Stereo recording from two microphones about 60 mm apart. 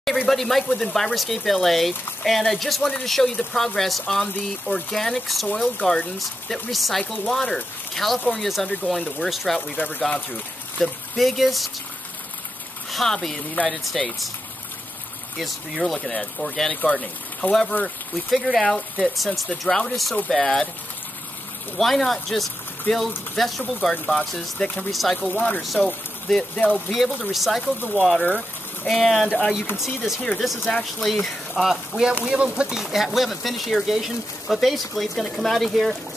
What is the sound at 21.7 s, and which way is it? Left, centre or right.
Speech, centre.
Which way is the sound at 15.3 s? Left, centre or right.
Centre.